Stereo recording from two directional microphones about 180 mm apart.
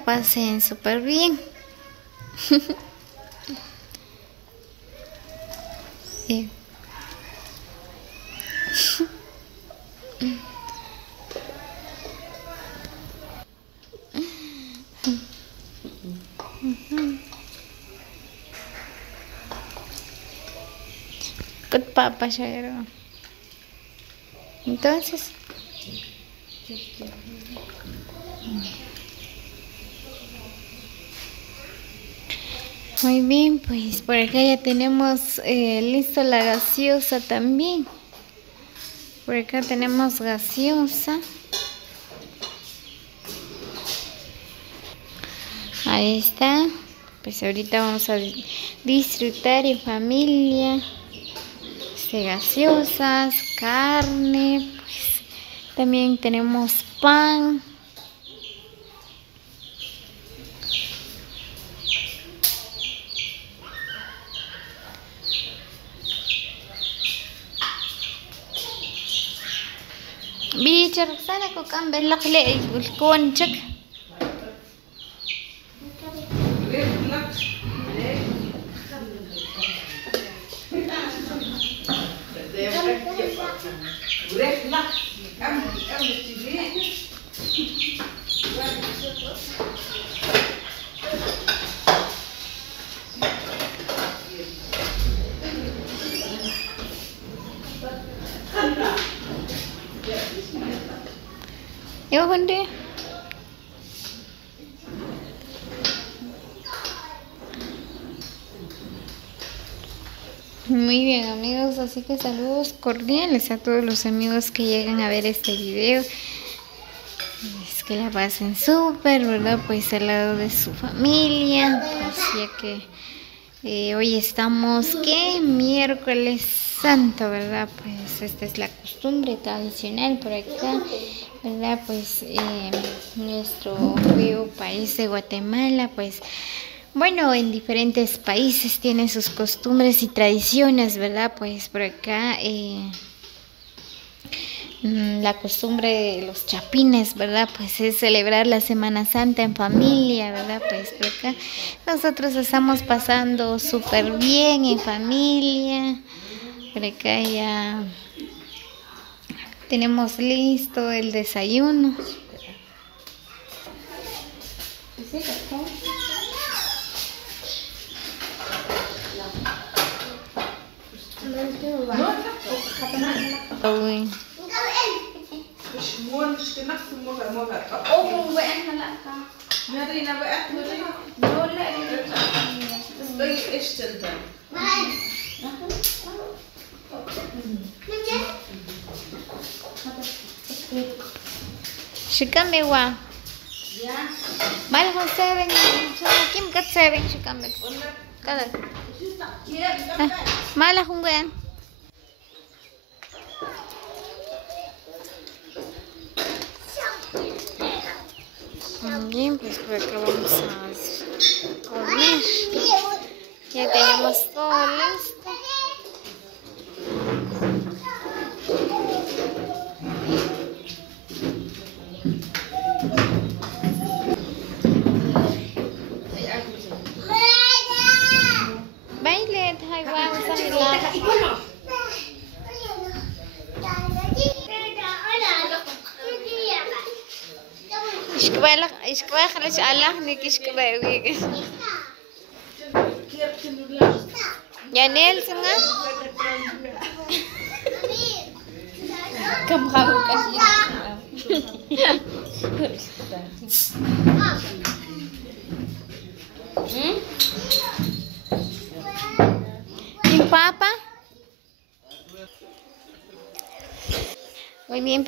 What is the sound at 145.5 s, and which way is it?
A woman's voice, 25° left (ahead or behind).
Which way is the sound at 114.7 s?
5° right (ahead or behind).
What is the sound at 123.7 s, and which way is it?
Child singing, centre (ahead or behind).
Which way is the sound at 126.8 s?
5° right (ahead or behind).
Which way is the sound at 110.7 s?
25° left (ahead or behind).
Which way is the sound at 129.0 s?
15° left (ahead or behind).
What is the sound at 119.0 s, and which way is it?
Speech, 25° right (ahead or behind).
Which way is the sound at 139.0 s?
5° right (ahead or behind).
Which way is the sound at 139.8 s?
20° right (ahead or behind).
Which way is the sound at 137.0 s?
10° left (ahead or behind).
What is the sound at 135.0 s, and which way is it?
Child singing, 5° right (ahead or behind).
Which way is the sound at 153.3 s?
10° right (ahead or behind).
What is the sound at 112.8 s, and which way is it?
Child singing, centre (ahead or behind).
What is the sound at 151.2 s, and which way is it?
A woman's voice, 10° right (ahead or behind).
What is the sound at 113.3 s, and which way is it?
Speech, 10° right (ahead or behind).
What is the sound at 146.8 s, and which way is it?
A woman's voice, 10° right (ahead or behind).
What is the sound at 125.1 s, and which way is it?
A child's voice, 10° left (ahead or behind).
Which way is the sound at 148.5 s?
20° right (ahead or behind).